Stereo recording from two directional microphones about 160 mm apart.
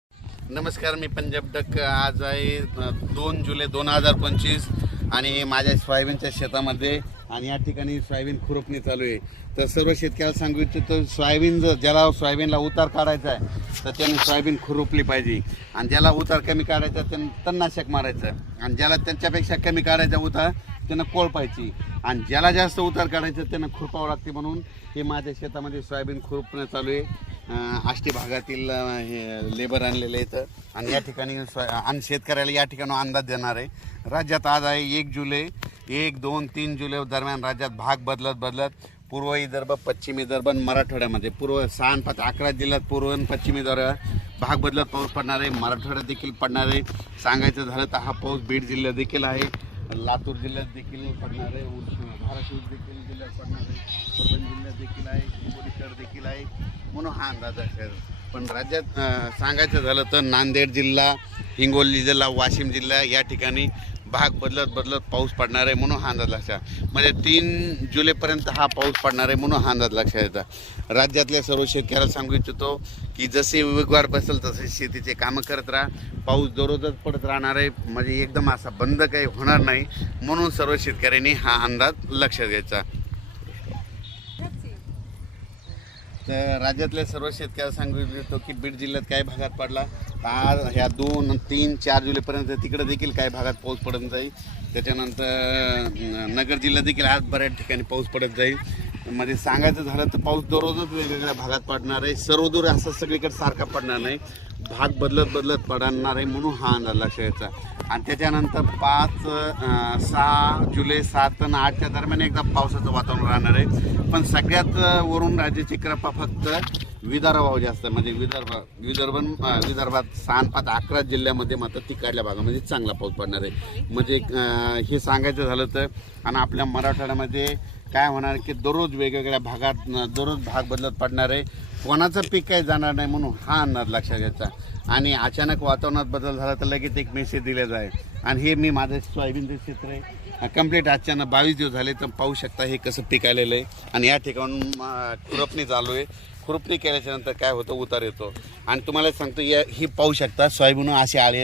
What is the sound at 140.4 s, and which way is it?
A man's voice, 75° right (ahead or behind).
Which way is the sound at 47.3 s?
5° right (ahead or behind).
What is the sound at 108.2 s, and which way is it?
Speech, 10° right (ahead or behind).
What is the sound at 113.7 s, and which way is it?
Speech, 10° right (ahead or behind).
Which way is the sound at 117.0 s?
25° right (ahead or behind).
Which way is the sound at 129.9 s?
25° right (ahead or behind).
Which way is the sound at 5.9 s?
20° left (ahead or behind).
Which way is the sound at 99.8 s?
20° right (ahead or behind).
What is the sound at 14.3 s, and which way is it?
Speech, 20° right (ahead or behind).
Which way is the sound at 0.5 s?
Centre (ahead or behind).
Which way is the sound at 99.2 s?
65° right (ahead or behind).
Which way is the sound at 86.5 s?
25° right (ahead or behind).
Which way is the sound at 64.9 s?
30° right (ahead or behind).